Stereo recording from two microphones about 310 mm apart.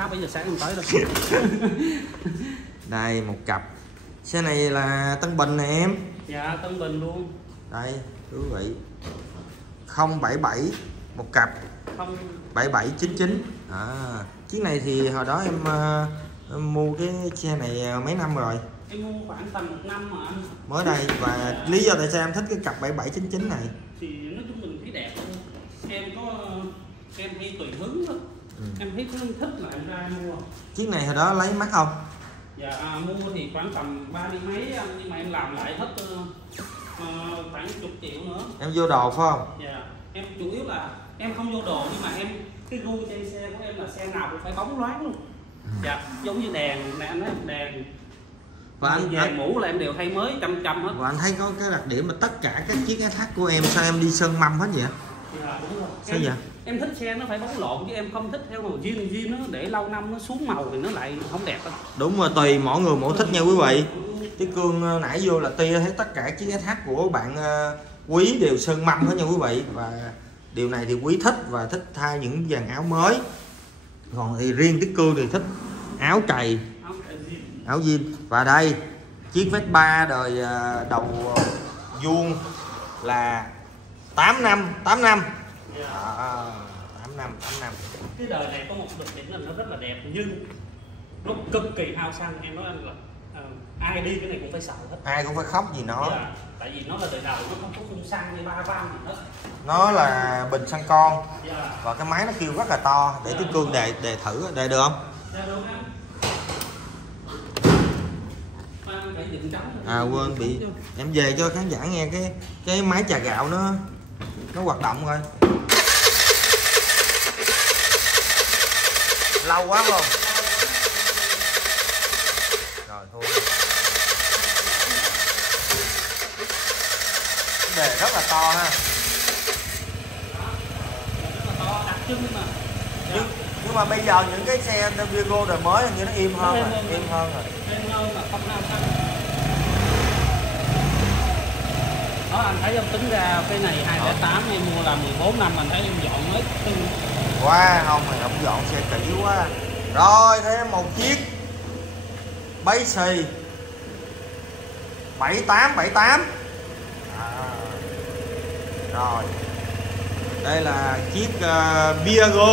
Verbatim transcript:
bảy giờ sáng em tới đâu. Đây một cặp. Xe này là Tân Bình nè em. Dạ Tân Bình luôn. Đây quý vị. không bảy bảy một cặp. không bảy bảy chín chín. À, chiếc này thì hồi đó em uh, mua cái xe này mấy năm rồi. Em mua khoảng tầm một năm mà anh. Mới đây và dạ. Lý do tại sao em thích cái cặp bảy bảy chín chín này? Thì nói chung mình thấy đẹp hơn. Em có em hay tùy hứng đó. Ừ. Em thấy thích là em ra mua. Chiếc này hồi đó lấy mắc không? Dạ à, mua thì khoảng tầm ba mươi mấy nhưng mà em làm lại hết uh, uh, khoảng chục triệu nữa. Em vô đồ phải không? Dạ. Em chủ yếu là em không vô đồ nhưng mà em cái gu trên xe của em là xe nào cũng phải bóng loáng luôn. Ừ. Dạ giống như đèn này anh nói đèn. Và anh dàn mũ là em đều thay mới trăm trăm hết. Và anh thấy có cái đặc điểm mà tất cả các chiếc ét hát của em sao em đi sơn mâm hết vậy? Dạ đúng rồi. Sao em, vậy? Em thích xe nó phải bóng lộn chứ em không thích theo màu zin zin nó để lâu năm nó xuống màu thì nó lại không đẹp đâu. Đúng rồi, tùy mỗi người mỗi thích nha quý vị. Cái cương nãy vô là tia thấy tất cả chiếc ét hát của bạn Quý đều sơn mâm hết nha quý vị. Và điều này thì Quý thích và thích thay những dàn áo mới. Còn thì riêng Tiết Cương thì thích áo cày, áo jean. Và đây chiếc Vespa đời đầu vuông là tám năm tám năm. À, tám năm tám năm. Cái đời này có một đặc điểm là nó rất là đẹp nhưng nó cực kỳ hao xăng. Em nói anh là uh, ai đi cái này cũng phải sợ hết, ai cũng phải khóc vì nó. Yeah. Tại vì nó là đời đầu, nó không có phun xăng như ba van gì hết. Nó là bình xăng con. Yeah. Và cái máy nó kêu rất là to. Để yeah. Tiết Cương đề đề thử đề được không? Dạ được anh. À quên bị em về cho khán giả nghe cái cái máy chà gạo nó nó hoạt động coi. Lâu quá không? Rồi thôi. Cái đề rất là to ha. Nhưng, nhưng mà bây giờ những cái xe Vigo đời mới hình như nó im hơn rồi, im hơn rồi. Im hơn mà không nào xăng. Đó anh thấy em tính ra cái này hai không tám em mua là mười bốn năm, anh thấy em dọn mới tư. Wow, không mà ông dọn xe kỹ quá. Rồi thêm một chiếc Basic bảy tám bảy tám. À. Rồi. Đây là chiếc uh, Viago.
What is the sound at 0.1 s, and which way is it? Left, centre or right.
Speech, centre.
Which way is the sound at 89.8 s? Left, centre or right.
Right.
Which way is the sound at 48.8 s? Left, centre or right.
Centre.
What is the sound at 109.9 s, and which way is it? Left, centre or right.
A man's voice, centre.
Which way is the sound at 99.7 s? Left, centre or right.
Centre.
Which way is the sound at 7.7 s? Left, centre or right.
Centre.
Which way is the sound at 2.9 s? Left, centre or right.
Centre.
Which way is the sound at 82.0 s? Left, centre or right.
Centre.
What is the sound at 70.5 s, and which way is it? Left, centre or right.
A man's voice, centre.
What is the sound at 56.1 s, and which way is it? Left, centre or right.
Speech, centre.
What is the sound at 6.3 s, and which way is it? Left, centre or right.
Speech, centre.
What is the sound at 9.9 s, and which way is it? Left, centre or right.
Speech, centre.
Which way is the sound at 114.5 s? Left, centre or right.
Centre.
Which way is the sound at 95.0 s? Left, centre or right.
Centre.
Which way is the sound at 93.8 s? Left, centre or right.
Right.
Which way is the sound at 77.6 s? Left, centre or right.
Centre.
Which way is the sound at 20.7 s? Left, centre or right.
Centre.